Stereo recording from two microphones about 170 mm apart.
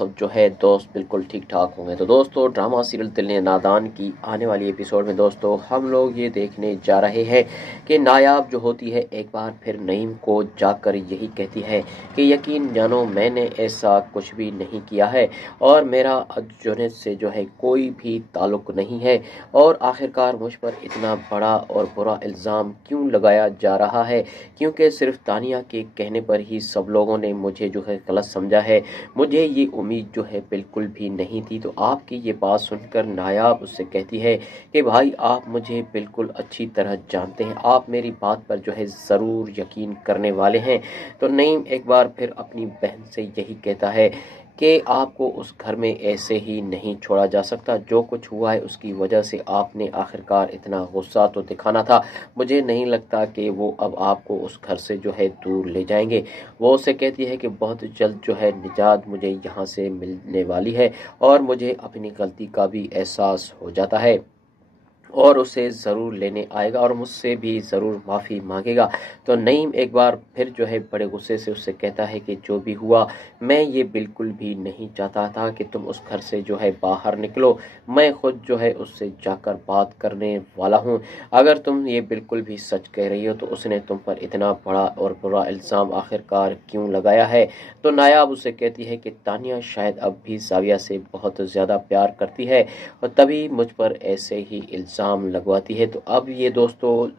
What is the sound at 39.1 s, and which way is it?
Speech, 10° right (ahead or behind).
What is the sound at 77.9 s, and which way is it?
Speech, 15° right (ahead or behind).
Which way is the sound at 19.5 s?
10° right (ahead or behind).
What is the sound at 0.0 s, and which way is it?
Speech, 5° right (ahead or behind).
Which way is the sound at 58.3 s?
10° right (ahead or behind).